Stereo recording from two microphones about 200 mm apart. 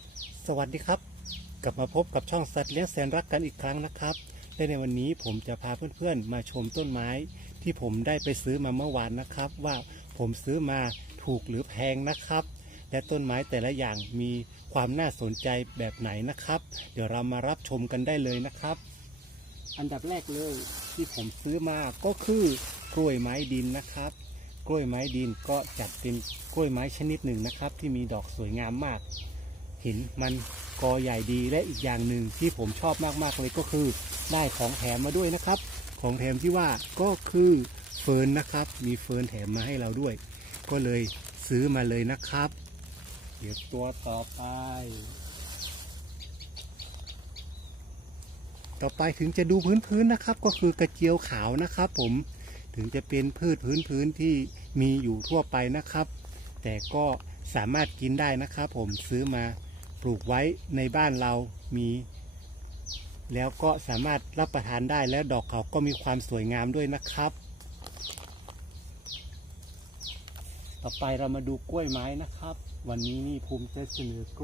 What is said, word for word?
สวัสดีครับกลับมาพบกับช่องสัตว์เลี้ยงแสนรักกันอีกครั้งนะครับและในวันนี้ผมจะพาเพื่อนๆมาชมต้นไม้ที่ผมได้ไปซื้อมาเมื่อวานนะครับว่าผมซื้อมาถูกหรือแพงนะครับและต้นไม้แต่ละอย่างมีความน่าสนใจแบบไหนนะครับเดี๋ยวเรามารับชมกันได้เลยนะครับอันดับแรกเลยที่ผมซื้อมาก็คือกล้วยไม้ดินนะครับกล้วยไม้ดินก็จัดเป็นกล้วยไม้ชนิดหนึ่งนะครับที่มีดอกสวยงามมากเห็นมันกอใหญ่ดีและอีกอย่างหนึ่งที่ผมชอบมากๆเลยก็คือได้ของแถมมาด้วยนะครับของแถมที่ว่าก็คือเฟิร์นนะครับมีเฟิร์นแถมมาให้เราด้วยก็เลยซื้อมาเลยนะครับเดี๋ยวตัวต่อไปต่อไปถึงจะดูพื้นๆนะครับก็คือกระเจียวขาวนะครับผมถึงจะเป็นพืชพื้นๆที่มีอยู่ทั่วไปนะครับแต่ก็สามารถกินได้นะครับผมซื้อมาปลูกไว้ในบ้านเรามีแล้วก็สามารถรับประทานได้แล้วดอกเขาก็มีความสวยงามด้วยนะครับต่อไปเรามาดูกล้วยไม้นะครับวันนี้นี่ผมจะเสนอก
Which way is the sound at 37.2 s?
45° right (ahead or behind).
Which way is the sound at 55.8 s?
45° right (ahead or behind).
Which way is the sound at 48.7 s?
45° right (ahead or behind).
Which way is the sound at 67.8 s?
25° right (ahead or behind).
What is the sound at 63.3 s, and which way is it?
Speech, 40° right (ahead or behind).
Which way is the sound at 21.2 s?
35° right (ahead or behind).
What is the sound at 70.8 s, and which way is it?
Speech, 35° right (ahead or behind).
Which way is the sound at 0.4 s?
40° right (ahead or behind).